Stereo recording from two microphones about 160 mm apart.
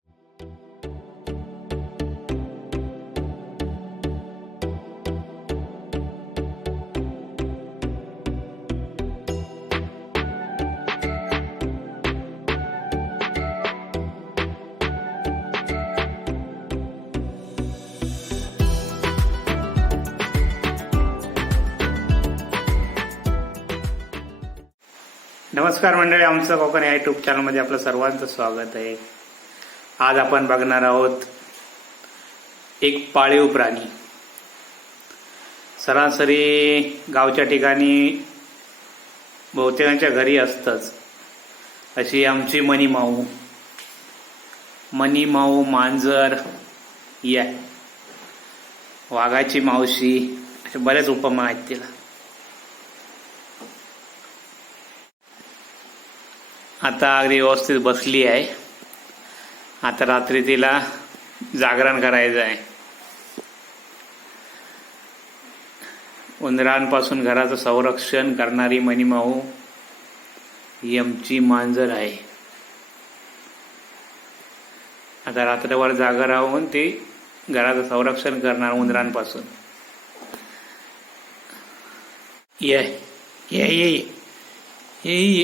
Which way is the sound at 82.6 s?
Centre (ahead or behind).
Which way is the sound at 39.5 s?
Centre (ahead or behind).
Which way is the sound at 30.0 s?
5° right (ahead or behind).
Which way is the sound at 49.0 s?
Centre (ahead or behind).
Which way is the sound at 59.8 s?
Centre (ahead or behind).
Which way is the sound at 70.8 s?
Centre (ahead or behind).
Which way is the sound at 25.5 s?
10° right (ahead or behind).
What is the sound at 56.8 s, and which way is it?
A man's voice, 5° left (ahead or behind).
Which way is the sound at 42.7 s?
20° right (ahead or behind).